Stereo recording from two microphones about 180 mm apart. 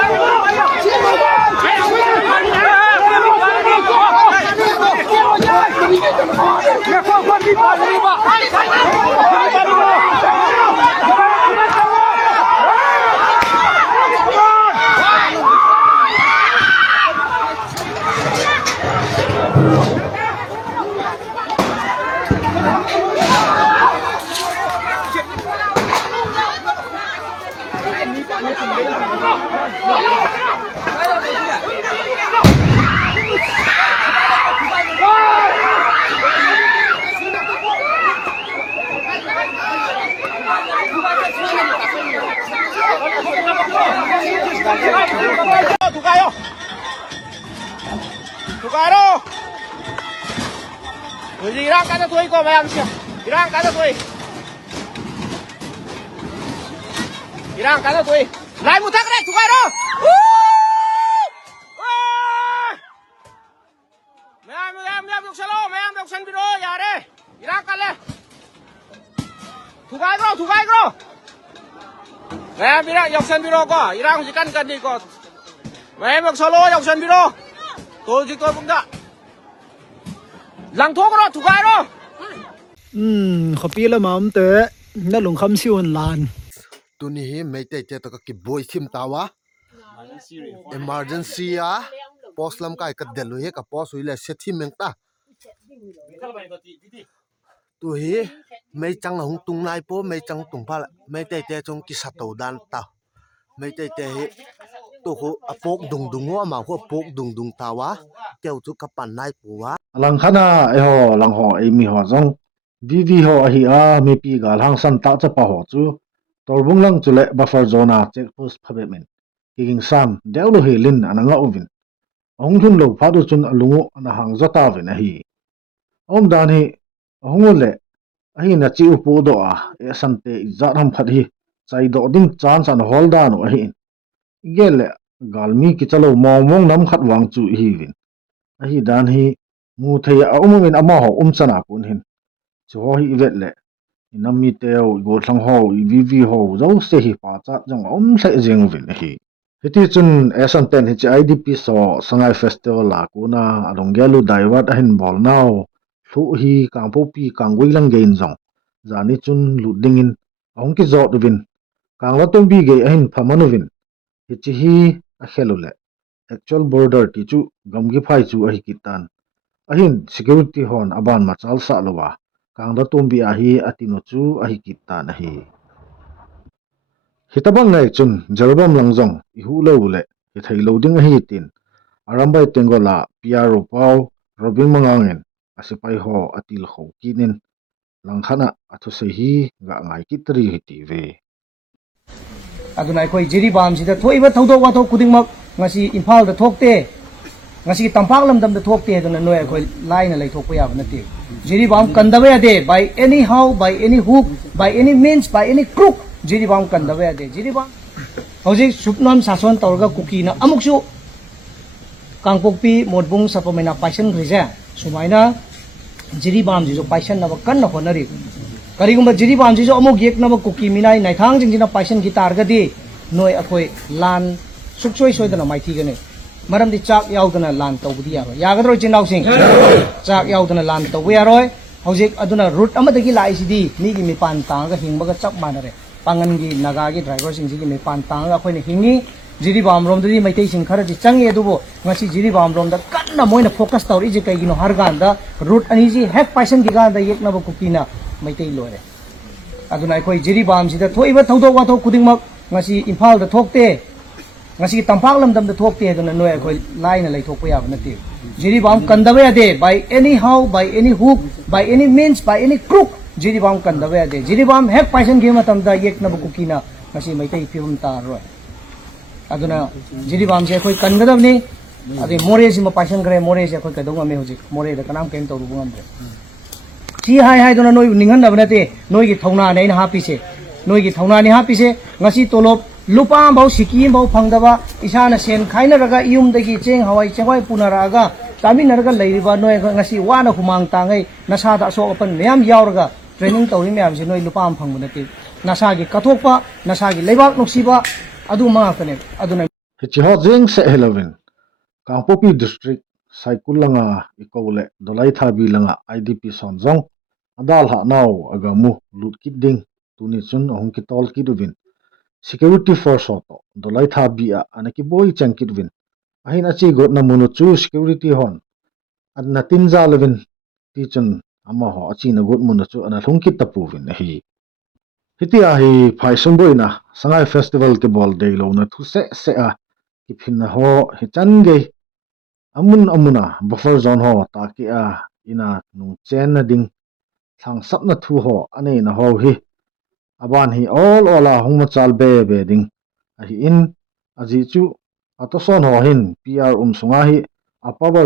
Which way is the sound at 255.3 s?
Centre (ahead or behind).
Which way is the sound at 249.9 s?
Centre (ahead or behind).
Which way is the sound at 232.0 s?
Centre (ahead or behind).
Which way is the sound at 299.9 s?
65° right (ahead or behind).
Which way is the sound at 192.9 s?
Centre (ahead or behind).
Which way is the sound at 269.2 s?
Centre (ahead or behind).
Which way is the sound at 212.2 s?
Centre (ahead or behind).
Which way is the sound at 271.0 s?
Centre (ahead or behind).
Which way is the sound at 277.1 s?
5° right (ahead or behind).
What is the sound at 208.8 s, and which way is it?
A man's voice, centre (ahead or behind).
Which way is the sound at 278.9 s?
5° right (ahead or behind).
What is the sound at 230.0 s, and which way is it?
A man's voice, centre (ahead or behind).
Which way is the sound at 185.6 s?
70° right (ahead or behind).